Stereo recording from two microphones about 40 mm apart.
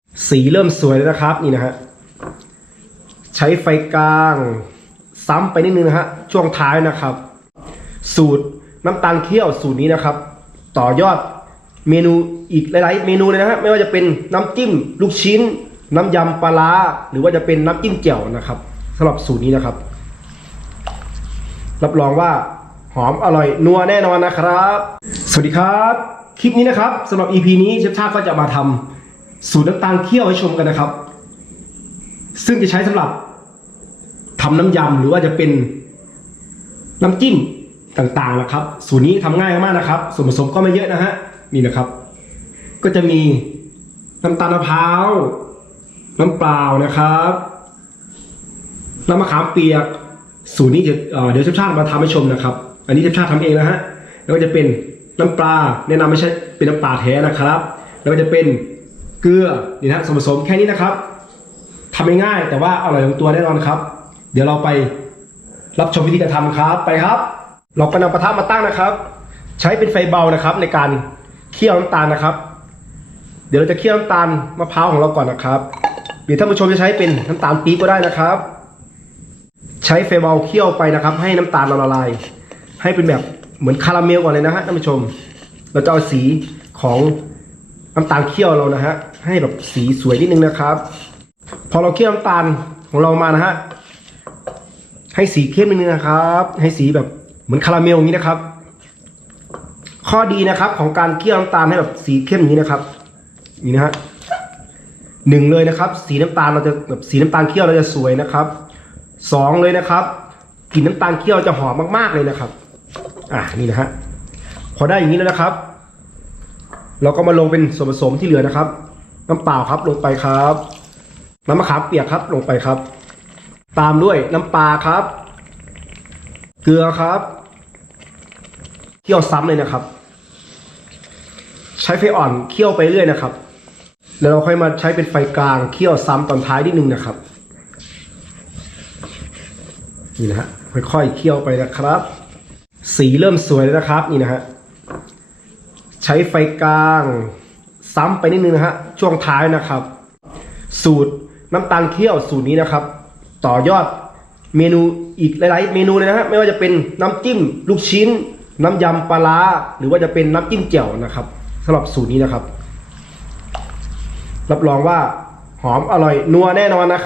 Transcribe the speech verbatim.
สีเริ่มสวยแล้วนะครับนี่นะฮะใช้ไฟกลางซ้ำไปนิดนึงนะฮะช่วงท้ายนะครับสูตรน้ำตาลเคี่ยวสูตรนี้นะครับต่อยอดเมนูอีกหลายๆเมนูเลยนะฮะไม่ว่าจะเป็นน้ำจิ้มลูกชิ้นน้ำยำปลาร้าหรือว่าจะเป็นน้ำจิ้มแจ่วนะครับสำหรับสูตรนี้นะครับรับรองว่าหอมอร่อยนัวแน่นอนนะครับสวัสดีครับคลิปนี้นะครับสำหรับ อี พี นี้เชฟชาติก็จะมาทำสูตรน้ำตาลเคี่ยวให้ชมกันนะครับซึ่งจะใช้สำหรับทำน้ำยำหรือว่าจะเป็นน้ำจิ้มต่างๆนะครับสูตรนี้ทำง่ายมากนะครับส่วนผสมก็ไม่เยอะนะฮะนี่นะครับก็จะมีน้ำตาลมะพร้าวน้ำเปล่านะครับน้ำมะขามเปียกสูตรนี้จะเดี๋ยวเชฟชาติมาทำให้ชมนะครับอันนี้เชฟชาติทำเองนะฮะแล้วก็จะเป็นน้ำปลาแนะนำไม่ใช่เป็นน้ำปลาแท้นะครับแล้วก็จะเป็นเกลือนี่นะส่วนผสมแค่นี้นะครับทำง่ายๆแต่ว่าอร่อยลงตัวแน่นอนครับเดี๋ยวเราไปรับชมวิธีการทำครับไปครับเราก็นำกระทะมาตั้งนะครับใช้เป็นไฟเบานะครับในการเคี่ยวน้ำตาลนะครับเดี๋ยวเราจะเคี่ยวน้ำตาลมะพร้าวของเราก่อนนะครับหรือท่านผู้ชมจะใช้เป็นน้ำตาลปี๊บก็ได้นะครับใช้ไฟเบาเคี่ยวไปนะครับให้น้ำตาลละลายให้เป็นแบบเหมือนคาราเมลก่อนเลยนะฮะท่านผู้ชมเราจะเอาสีของน้ำตาลเคี่ยวเรานะฮะให้แบบสีสวยนิดนึงนะครับพอเราเคี่ยวน้ำตาลของเรามานะฮะให้สีเข้มนิดนึงนะครับให้สีแบบเหมือนคาราเมลอย่างนี้นะครับข้อดีนะครับของการเคี่ยวน้ำตาลให้แบบสีเข้มอย่างนี้นะครับนี่นะฮะหนึ่งเลยนะครับสีน้ำตาลเราจะแบบสีน้ำตาลเคี่ยวเราจะสวยนะครับสองเลยนะครับกลิ่นน้ำตาลเคี่ยวจะหอมมากๆเลยนะครับอ่านี่นะฮะพอได้อย่างนี้แล้วนะครับเราก็มาลงเป็นส่วนผสมที่เหลือนะครับน้ำเปล่าครับลงไปครับน้ำมะขามเปียกครับลงไปครับตามด้วยน้ำปลาครับเกลือครับเคี่ยวซ้ำเลยนะครับใช้ไฟอ่อนเคี่ยวไปเรื่อยนะครับแล้วเราค่อยมาใช้เป็นไฟกลางเคี่ยวซ้ำตอนท้ายนิดนึงนะครับนี่นะฮะค่อยๆเคี่ยวไปนะครับสีเริ่มสวยแล้วนะครับนี่นะฮะใช้ไฟกลางซ้ำไปนิดนึงนะฮะช่วงท้ายนะครับสูตรน้ำตาลเคี่ยวสูตรนี้นะครับต่อยอดเมนูอีกหลายๆเมนูเลยนะฮะไม่ว่าจะเป็นน้ำจิ้มลูกชิ้นน้ำยำปลาร้าหรือว่าจะเป็นน้ำจิ้มแจ่วนะครับสำหรับสูตรนี้นะครับรับรองว่าหอมอร่อยนัวแน่นอนนะครับ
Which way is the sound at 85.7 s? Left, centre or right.
Right.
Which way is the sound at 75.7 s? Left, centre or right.
Centre.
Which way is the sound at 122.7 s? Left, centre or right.
Centre.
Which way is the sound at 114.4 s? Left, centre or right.
Centre.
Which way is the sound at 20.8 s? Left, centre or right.
Centre.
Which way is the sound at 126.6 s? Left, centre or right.
Right.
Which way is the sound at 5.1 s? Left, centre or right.
Right.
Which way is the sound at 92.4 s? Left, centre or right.
Right.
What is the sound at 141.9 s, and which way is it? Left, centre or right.
Speech, centre.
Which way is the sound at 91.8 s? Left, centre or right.
Right.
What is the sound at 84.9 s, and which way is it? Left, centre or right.
A man's voice, centre.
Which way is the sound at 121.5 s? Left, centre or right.
Right.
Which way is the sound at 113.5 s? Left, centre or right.
Right.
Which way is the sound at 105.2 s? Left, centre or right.
Right.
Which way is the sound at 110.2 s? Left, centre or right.
Right.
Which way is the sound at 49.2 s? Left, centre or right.
Right.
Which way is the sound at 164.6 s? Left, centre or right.
Right.